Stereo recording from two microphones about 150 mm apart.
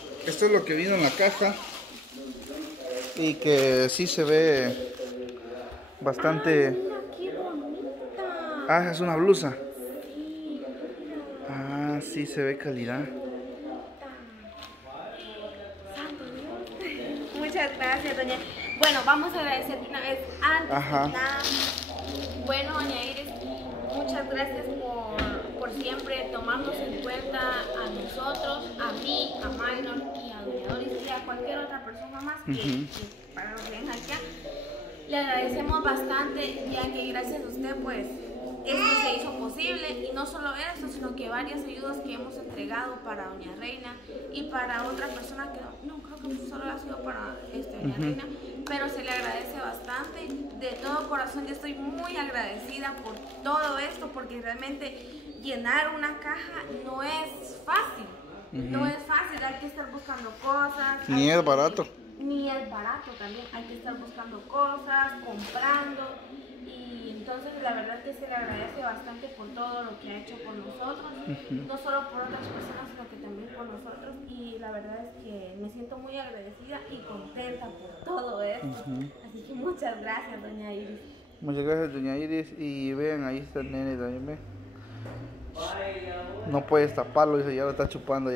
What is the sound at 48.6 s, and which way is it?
A woman's voice, centre (ahead or behind).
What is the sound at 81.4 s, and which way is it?
Speech, 25° right (ahead or behind).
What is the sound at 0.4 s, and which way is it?
Speech, 75° right (ahead or behind).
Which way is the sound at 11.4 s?
5° right (ahead or behind).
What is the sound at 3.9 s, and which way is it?
Speech, 5° right (ahead or behind).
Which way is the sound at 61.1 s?
25° right (ahead or behind).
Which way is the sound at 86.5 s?
10° right (ahead or behind).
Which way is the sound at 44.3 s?
Centre (ahead or behind).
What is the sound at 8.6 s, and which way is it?
Speech, 10° right (ahead or behind).